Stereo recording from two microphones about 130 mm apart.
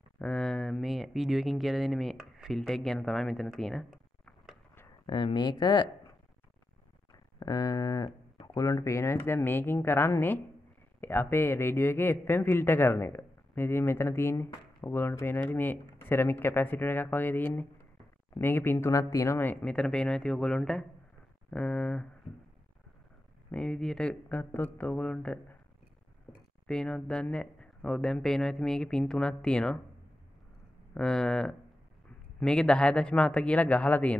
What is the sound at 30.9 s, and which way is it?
Speech, 5° left (ahead or behind).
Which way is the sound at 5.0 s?
35° left (ahead or behind).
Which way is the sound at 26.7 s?
5° left (ahead or behind).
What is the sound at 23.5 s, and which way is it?
Speech, 5° left (ahead or behind).